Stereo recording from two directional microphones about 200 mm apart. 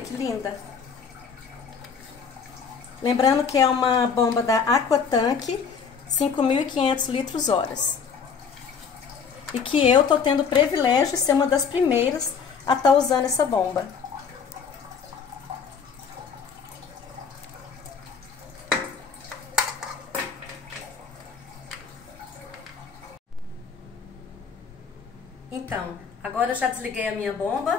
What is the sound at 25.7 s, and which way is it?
A woman's voice, 10° right (ahead or behind).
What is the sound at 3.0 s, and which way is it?
Speech, 20° left (ahead or behind).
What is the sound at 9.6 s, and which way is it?
Speech, 25° left (ahead or behind).